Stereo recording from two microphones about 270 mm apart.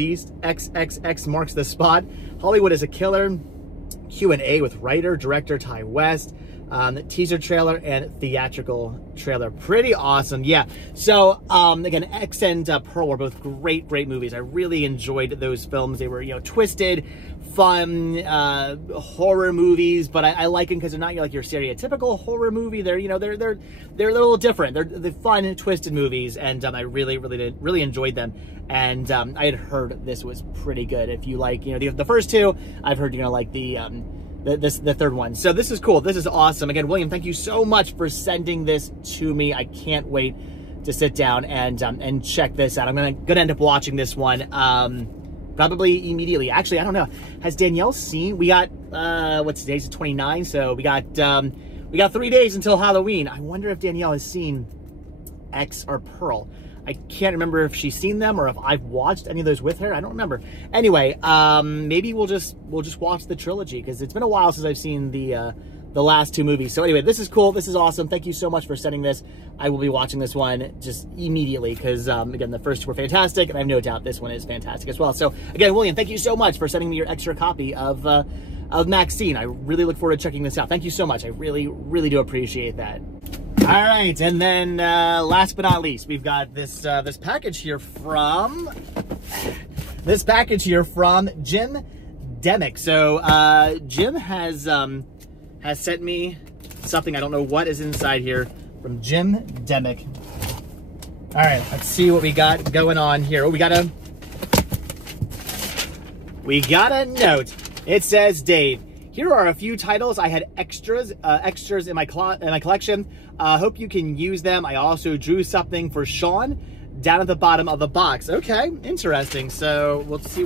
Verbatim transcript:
X X X marks the spot. Hollywood is a Killer. Q and A with writer, director Ty West. Um, teaser trailer and theatrical trailer. Pretty awesome. Yeah. So, um, again, X and uh, Pearl were both great, great movies. I really enjoyed those films. They were, you know, twisted, fun, uh, horror movies, but I, I like them because they're not like your stereotypical horror movie. They're, you know, they're, they're, they're a little different. They're the fun and twisted movies. And, um, I really, really, did, really enjoyed them. And, um, I had heard this was pretty good. If you like, you know, the, the first two, I've heard, you know, like the, um, The, this, the third one. So this is cool. This is awesome. Again, William, thank you so much for sending this to me. I can't wait to sit down and um, and check this out. I'm gonna gonna end up watching this one um, probably immediately. Actually, I don't know. Has Danielle seen? We got uh, what's today's the twenty-ninth, so we got um, we got three days until Halloween. I wonder if Danielle has seen X or Pearl. I can't remember if she's seen them or if I've watched any of those with her. I don't remember. Anyway, um, maybe we'll just we'll just watch the trilogy because it's been a while since I've seen the uh, the last two movies. So anyway, this is cool. This is awesome. Thank you so much for sending this. I will be watching this one just immediately because um, again, the first two were fantastic, and I have no doubt this one is fantastic as well. So again, William, thank you so much for sending me your extra copy of uh, of Maxine. I really look forward to checking this out. Thank you so much. I really, really do appreciate that. All right, and then uh, last but not least, we've got this uh, this package here from this package here from Jim Demick. So uh, Jim has um, has sent me something. I don't know what is inside here from Jim Demick. All right, let's see what we got going on here. Oh, we got a we got a note. It says, Dave, here are a few titles I had extras uh, extras in my in my collection. I uh, hope you can use them. I also drew something for Sean down at the bottom of the box. Okay, interesting. So we'll see.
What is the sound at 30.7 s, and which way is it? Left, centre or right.
Speech, centre.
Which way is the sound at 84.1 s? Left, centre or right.
Centre.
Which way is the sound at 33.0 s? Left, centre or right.
Centre.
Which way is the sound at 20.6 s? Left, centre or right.
Centre.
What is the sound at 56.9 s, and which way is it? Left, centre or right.
Speech, centre.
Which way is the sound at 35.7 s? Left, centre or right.
Centre.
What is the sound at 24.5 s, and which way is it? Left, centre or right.
Speech, centre.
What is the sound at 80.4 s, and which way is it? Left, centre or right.
Speech, centre.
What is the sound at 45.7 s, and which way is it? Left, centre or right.
Speech, centre.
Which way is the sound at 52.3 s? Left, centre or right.
Centre.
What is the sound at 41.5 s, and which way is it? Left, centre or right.
Speech, centre.